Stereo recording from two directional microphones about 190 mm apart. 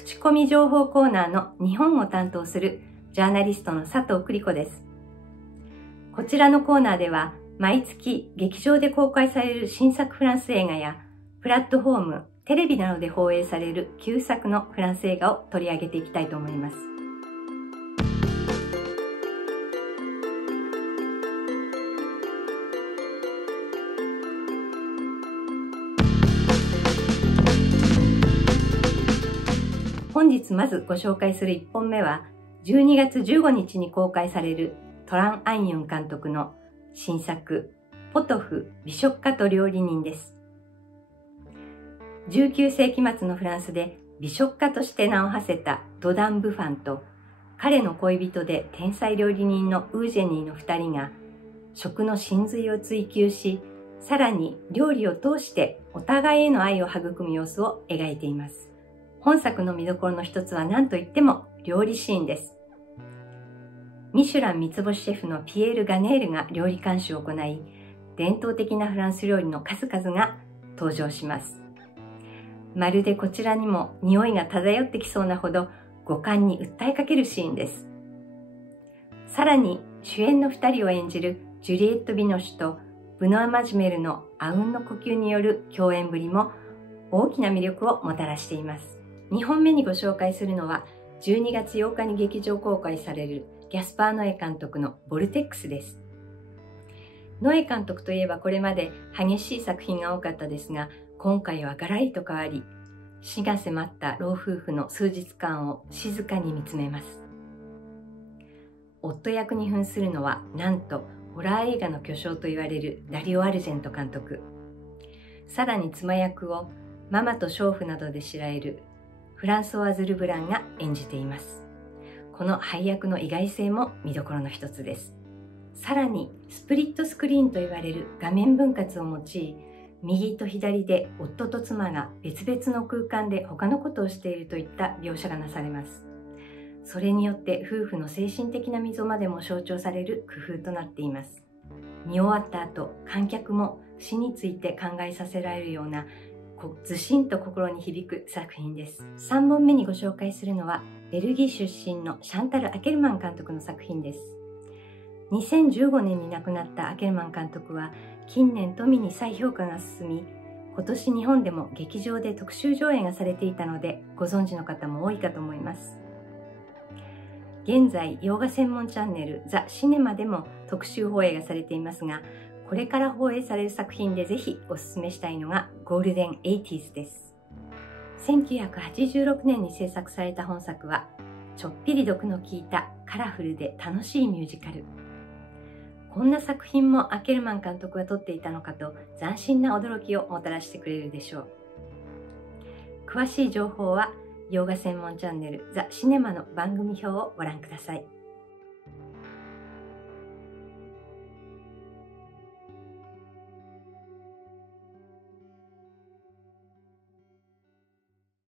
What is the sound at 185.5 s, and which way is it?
Speech, 5° right (ahead or behind).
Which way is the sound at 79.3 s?
10° right (ahead or behind).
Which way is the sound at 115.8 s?
5° right (ahead or behind).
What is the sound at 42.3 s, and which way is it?
Speech, 5° right (ahead or behind).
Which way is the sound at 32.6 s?
10° right (ahead or behind).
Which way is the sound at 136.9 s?
5° right (ahead or behind).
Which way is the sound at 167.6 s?
10° right (ahead or behind).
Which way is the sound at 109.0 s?
5° right (ahead or behind).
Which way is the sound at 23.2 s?
Centre (ahead or behind).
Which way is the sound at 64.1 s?
10° right (ahead or behind).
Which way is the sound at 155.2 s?
10° right (ahead or behind).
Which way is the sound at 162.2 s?
5° right (ahead or behind).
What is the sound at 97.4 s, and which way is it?
A woman's voice, 5° right (ahead or behind).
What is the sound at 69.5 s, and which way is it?
Speech, 10° right (ahead or behind).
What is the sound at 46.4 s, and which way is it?
Speech, 5° right (ahead or behind).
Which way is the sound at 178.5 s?
5° right (ahead or behind).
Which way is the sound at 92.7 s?
5° right (ahead or behind).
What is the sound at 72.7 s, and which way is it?
Speech, 10° right (ahead or behind).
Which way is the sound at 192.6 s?
5° right (ahead or behind).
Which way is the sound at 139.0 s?
5° right (ahead or behind).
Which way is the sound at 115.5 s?
5° right (ahead or behind).